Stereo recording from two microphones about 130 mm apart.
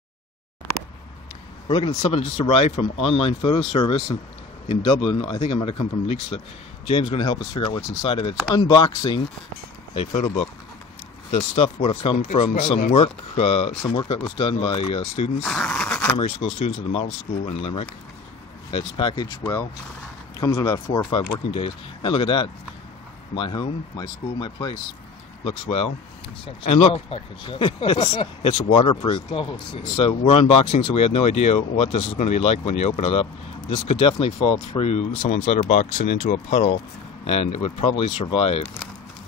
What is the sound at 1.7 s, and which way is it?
Speech, 40° left (ahead or behind).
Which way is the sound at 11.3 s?
50° left (ahead or behind).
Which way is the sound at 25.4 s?
45° left (ahead or behind).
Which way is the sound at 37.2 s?
55° left (ahead or behind).